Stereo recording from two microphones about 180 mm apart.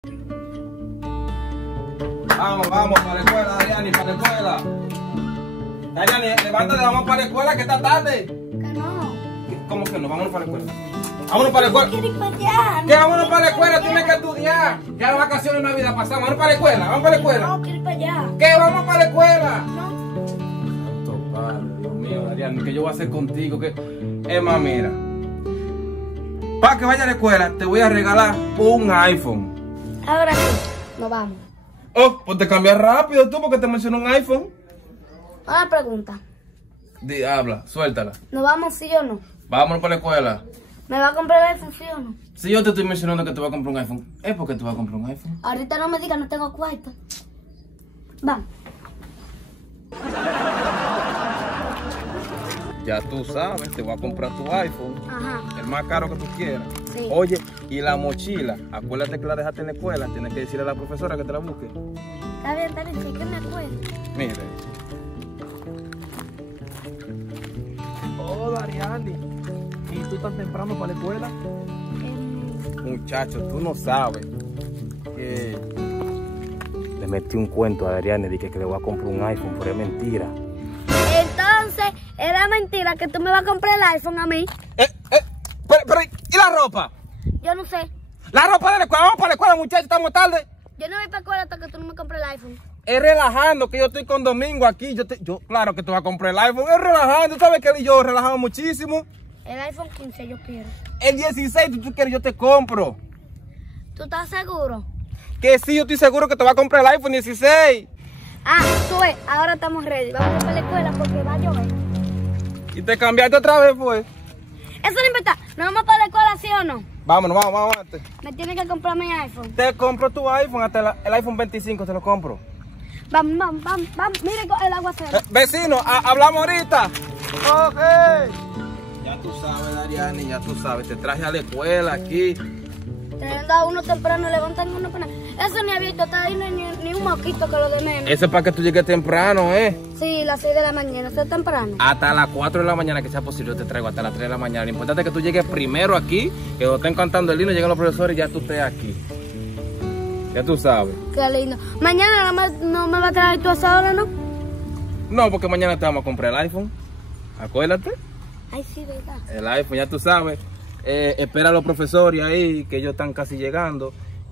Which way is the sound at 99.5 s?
5° right (ahead or behind).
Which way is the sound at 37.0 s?
10° right (ahead or behind).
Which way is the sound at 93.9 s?
10° left (ahead or behind).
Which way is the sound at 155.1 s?
Centre (ahead or behind).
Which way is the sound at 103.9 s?
5° right (ahead or behind).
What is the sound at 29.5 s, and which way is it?
Music, 5° left (ahead or behind).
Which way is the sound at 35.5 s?
20° left (ahead or behind).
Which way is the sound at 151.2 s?
20° left (ahead or behind).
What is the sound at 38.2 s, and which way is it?
Speech, 15° left (ahead or behind).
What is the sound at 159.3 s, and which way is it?
Speech, 10° right (ahead or behind).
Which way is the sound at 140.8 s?
15° left (ahead or behind).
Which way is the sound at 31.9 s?
5° right (ahead or behind).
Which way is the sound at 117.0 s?
20° left (ahead or behind).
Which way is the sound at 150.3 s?
15° right (ahead or behind).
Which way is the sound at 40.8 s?
10° left (ahead or behind).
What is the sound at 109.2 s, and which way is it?
Speech, 15° left (ahead or behind).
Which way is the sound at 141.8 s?
20° right (ahead or behind).